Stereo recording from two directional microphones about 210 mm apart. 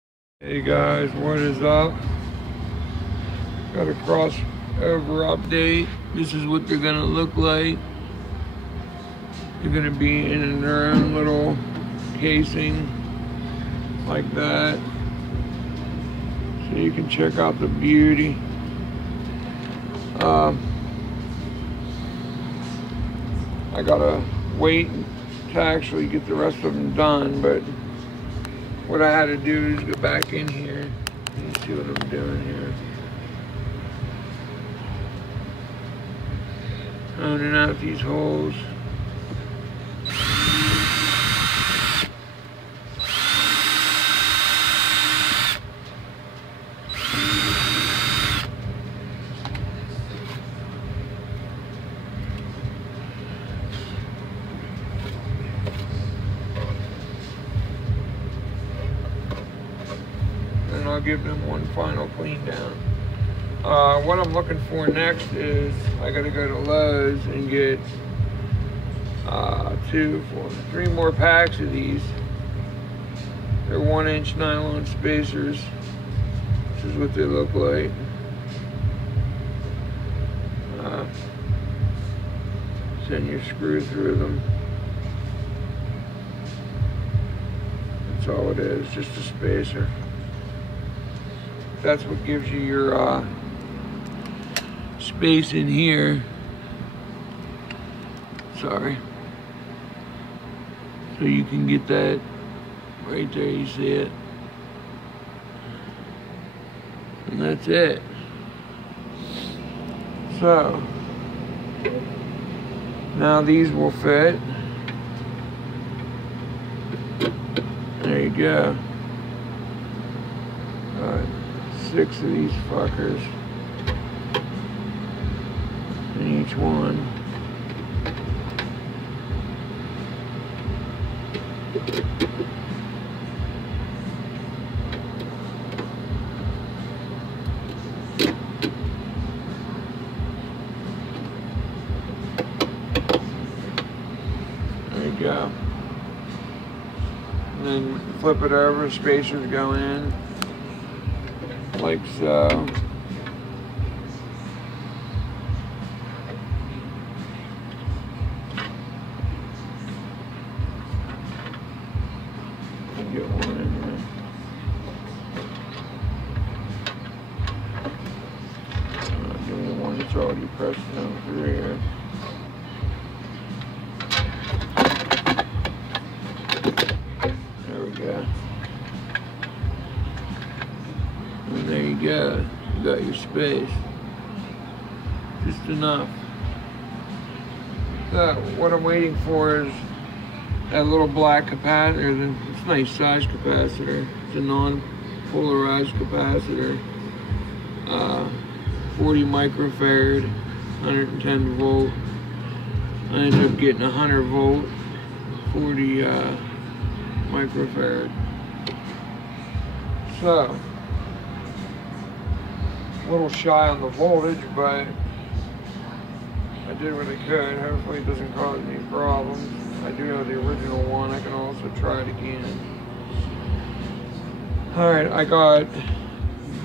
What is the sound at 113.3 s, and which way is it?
Speech, 15° right (ahead or behind).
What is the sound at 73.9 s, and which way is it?
Speech, 10° left (ahead or behind).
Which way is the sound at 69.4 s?
10° left (ahead or behind).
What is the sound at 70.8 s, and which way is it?
Speech, 10° left (ahead or behind).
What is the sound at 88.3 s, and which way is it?
Speech, 10° left (ahead or behind).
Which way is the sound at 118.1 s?
15° right (ahead or behind).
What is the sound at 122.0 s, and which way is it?
Speech, 15° right (ahead or behind).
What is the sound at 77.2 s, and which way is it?
Speech, 10° left (ahead or behind).